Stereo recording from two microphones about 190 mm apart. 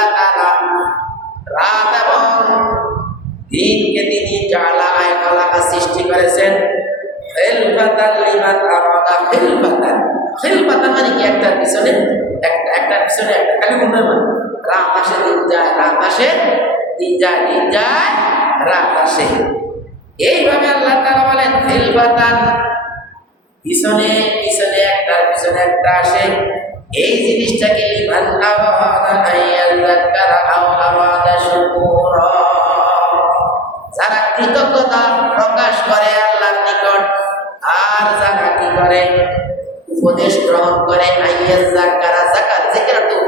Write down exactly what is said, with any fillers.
রাত এবং দিনকে তিনি জালা আয় খলাকা সৃষ্টি করেছেন খিলফাতান লিমান আরাদা খিলফাতান খিলফাতান মানে কি একটার পিছনে একটা একটার পিছনে একটা খালি মনে মানে রাত আসে দিন যায় রাত আসে দিন যায় দিন যায় রাত আসে এইভাবে আল্লাহ তাআলা বলেন খিলফাতান পিছনে পিছনে একটার পিছনে একটা আসে এই জিনিসটাকে লিমান আরাদা আইয়াযাক্কারা আও আরাদা শুকুরা যারা কৃতজ্ঞতা প্রকাশ করে আল্লাহর নিকট আর যারা কি করে উপদেশ গ্রহণ করে আইয়াযাক্কারা যাকাত জিকির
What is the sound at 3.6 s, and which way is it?
A capella, 5° left (ahead or behind).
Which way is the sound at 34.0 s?
Centre (ahead or behind).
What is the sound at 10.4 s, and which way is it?
A woman's voice, centre (ahead or behind).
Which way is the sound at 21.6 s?
5° left (ahead or behind).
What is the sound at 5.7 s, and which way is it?
A woman's voice, centre (ahead or behind).